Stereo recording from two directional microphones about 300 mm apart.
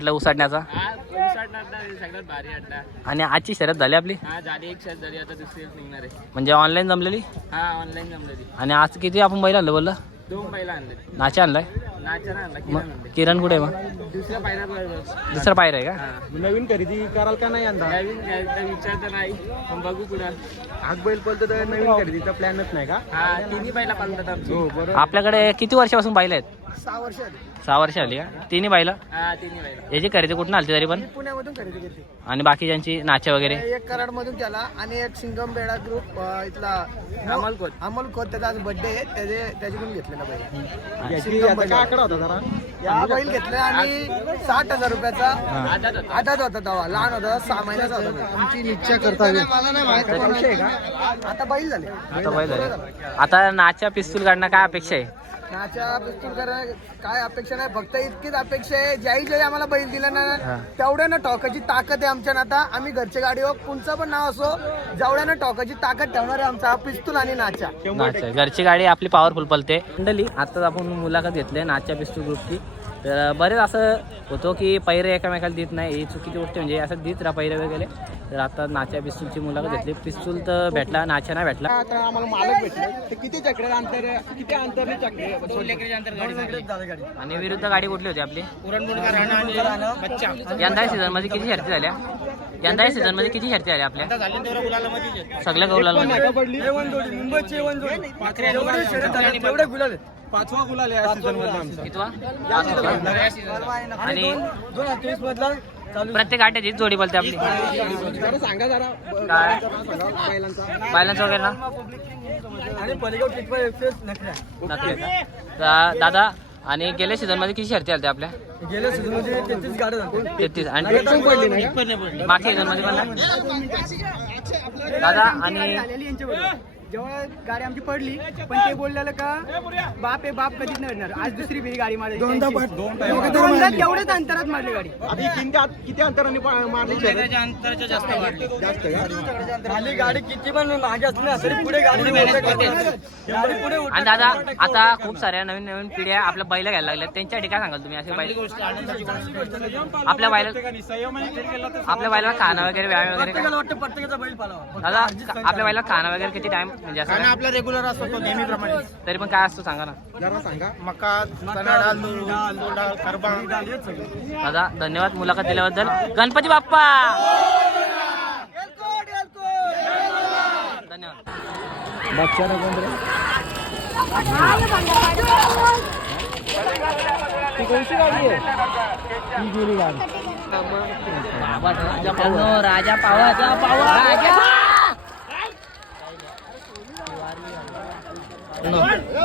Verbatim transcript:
उसाडण्याचा सगळ्यात भारी अड्डा. आणि आजची शर्यत झाली आपली? हा झाली, एक शर्यत झाली, आता दुसरी निघणार आहे. म्हणजे ऑनलाईन जमलेली? हा ऑनलाईन जमलेली. आणि आज किती आपण बैल आणलं बोलला? दोन बैल आणले. नाचा आणलाय? नाचा आणला. किरण कुठे मग? दुसरा पायरा. दुसरा पायरा आहे का? नवीन खरेदी कराल का नाही? आणता नवीन विचार तर नाही, पण बघू कुठं. आज बैल पळतो तर नवीन खरेदीचा प्लॅनच नाही का? हा तिन्ही बैला पाळतात आमची. हो बरोबर. आपल्याकडे किती वर्षापासून बैल आहेत? सहा वर्ष सहा वर्ष आली का तिन्ही बैला? हा तिन्ही बैला. याची खरेदी कुठून आली तरी पण? पुण्यामधून खरेदी केली. आणि बाकीच्यांची नाचे वगैरे? एक कराड मधून केला आणि एक सिंगम बेडा ग्रुप इथला अमलकोट अमलकोट त्याचा आज बर्थडे आहे, त्याचे त्याच्याकडून घेतलेला बैल. आकडा होता जरा या बैल घेतला आणि साठ हजार रुपयाचा आधात होता. तेव्हा लहान होता, सहा महिन्याचा होता. आमची निश्चय करता मला नाही माहिती का. आता बैल झाले. आता बैल झाले. आता नाच्या पिस्तूल काढणं काय अपेक्षा आहे? नाच्या पिस्तूल करणं काय अपेक्षा नाही, फक्त इतकीच अपेक्षा आहे ज्याही ज्याही आम्हाला बैल दिला ना तेवढ्यानं टॉकाची ताकद आहे आमच्या. आता आम्ही घरच्या गाडीवर कोणचं पण नाव असो, जेवढ्यानं टॉकाची ताकद ठेवणार आहे आमचा पिस्तूल आणि नाचा. घरची गाडी आपली पॉवरफुल पलते. मंडळी आताच आपण मुलाखत घेतली नाच्या पिस्तूल ग्रुपची. तर बरेच असं होतो की पैरे एकामेकाला देत नाही, ही चुकीची गोष्ट. म्हणजे असं देत राहा पैरे वगैरे. तर आता नाच्या पिस्तूलची मुलाखत घेतली. पिस्तूल तर भेटला, नाच्या नाही भेटला. आता आम्हाला मालक भेटले. तर किती चक्र अंतर, किती अंतर चक्र? दोन लेकरचे अंतर गाडी. आणि विरुद्ध गाडी कुठली होती आपली? यंदा सीझन मध्ये किती शर्ती झाल्या? यंदा सीझन मध्ये किती शर्ती झाल्या आपल्या? सगळ्या गुलाल पाचवा गुलाल या सीझन मध्ये. कितवा? आणि दोन हजार तेवीस मधला प्रत्येक आट्याची जोडी बोलते आपली. सांगा जरा काय बैलांचा वगैरे ना. दादा आणि गेल्या सीझन मध्ये किती शर्ती आल्या आपल्या? गेल्या सीझन मध्ये तेहतीस गाड्या झाल्या. तेहतीस. आणि मागच्या सीझन मध्ये पण दादा. आणि जेव्हा गाडी आमची पडली पण ते बोललेलं का बाप आहे, बाप कधीच नाही भेटणार. आज दुसरी फेरी गाडी मारली, तेवढ्याच अंतरात मारली गाडी. किती अंतराने मारली? अंतराच्या जास्त मारली गाडी. किती पण मागे असली तरी पुढे गाडी पुढे. आणि दादा आता खूप साऱ्या नवीन नवीन पिढ्या आपल्या बैला घ्यायला लागल्या, त्यांच्या ठिकाणी सांगाल तुम्ही असे बैल? आपल्या बैला आपल्या बैला खाणं वगैरे व्यायाम वगैरे वाटतं प्रत्येकाचा बैल पालावा. दादा आपल्या बैला खाणं वगैरे किती टाइम म्हणजे असं? आपला रेग्युलर असतो तो नेहमीप्रमाणे. तरी पण काय असतो सांगा ना जरा. सांगा. मका, चणा डाळ, करबा. दादा धन्यवाद मुलाखत दिल्याबद्दल. गणपती बाप्पा धन्यवाद. राजा पावा पावा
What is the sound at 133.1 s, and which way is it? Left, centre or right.
Speech, centre.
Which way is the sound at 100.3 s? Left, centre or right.
Centre.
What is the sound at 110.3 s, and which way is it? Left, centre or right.
Speech, left.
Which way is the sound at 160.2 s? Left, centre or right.
Left.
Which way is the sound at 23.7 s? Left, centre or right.
Centre.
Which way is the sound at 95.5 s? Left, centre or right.
Centre.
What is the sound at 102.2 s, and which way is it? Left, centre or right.
Speech, left.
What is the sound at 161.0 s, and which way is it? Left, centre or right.
Speech, centre.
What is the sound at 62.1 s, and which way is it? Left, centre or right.
A man's voice, centre.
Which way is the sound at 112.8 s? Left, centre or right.
Centre.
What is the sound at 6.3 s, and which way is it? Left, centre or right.
Speech, centre.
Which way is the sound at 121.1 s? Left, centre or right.
Left.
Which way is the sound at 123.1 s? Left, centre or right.
Centre.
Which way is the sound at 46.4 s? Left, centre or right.
Centre.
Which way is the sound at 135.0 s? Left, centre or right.
Left.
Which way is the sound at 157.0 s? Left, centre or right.
Left.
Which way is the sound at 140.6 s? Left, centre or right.
Centre.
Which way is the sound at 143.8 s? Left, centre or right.
Centre.